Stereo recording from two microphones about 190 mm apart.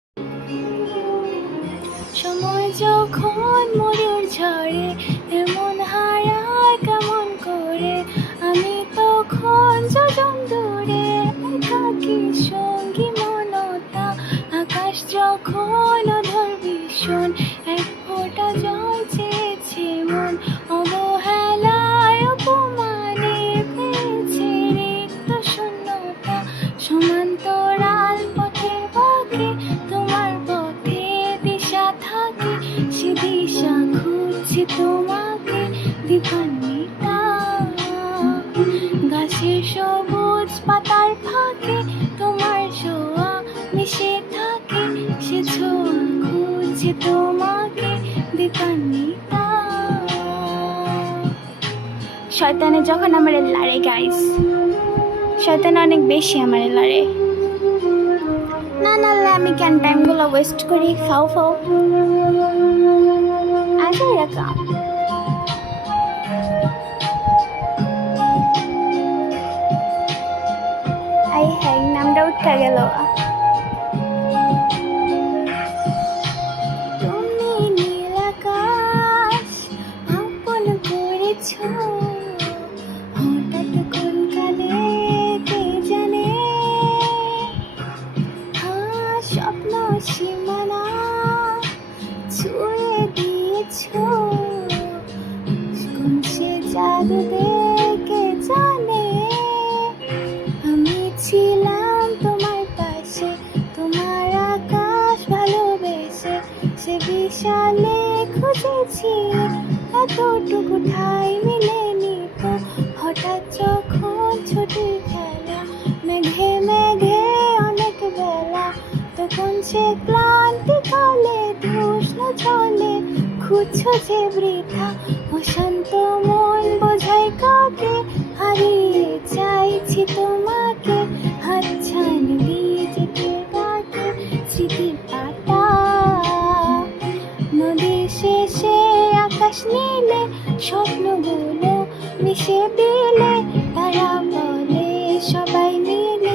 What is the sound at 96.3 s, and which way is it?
Music, 15° right (ahead or behind).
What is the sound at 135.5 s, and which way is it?
Child singing, 5° right (ahead or behind).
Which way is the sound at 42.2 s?
10° right (ahead or behind).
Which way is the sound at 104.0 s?
15° right (ahead or behind).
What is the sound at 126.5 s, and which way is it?
Music, 10° right (ahead or behind).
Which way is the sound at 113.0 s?
15° right (ahead or behind).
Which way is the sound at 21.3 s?
10° right (ahead or behind).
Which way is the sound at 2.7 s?
15° right (ahead or behind).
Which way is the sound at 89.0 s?
15° right (ahead or behind).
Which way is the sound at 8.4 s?
15° right (ahead or behind).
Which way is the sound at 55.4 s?
10° right (ahead or behind).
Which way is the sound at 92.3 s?
15° right (ahead or behind).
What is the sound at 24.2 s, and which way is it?
Music, 10° right (ahead or behind).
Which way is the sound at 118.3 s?
15° right (ahead or behind).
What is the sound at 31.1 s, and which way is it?
Child singing, 10° right (ahead or behind).